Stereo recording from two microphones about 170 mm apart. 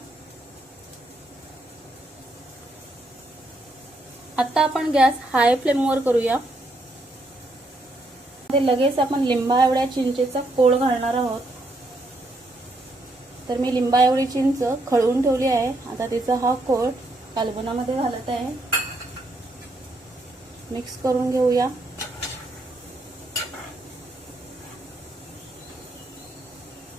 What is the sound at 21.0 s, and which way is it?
A woman's voice, 20° right (ahead or behind).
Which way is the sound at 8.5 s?
35° right (ahead or behind).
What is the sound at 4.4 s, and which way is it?
A woman's voice, 5° right (ahead or behind).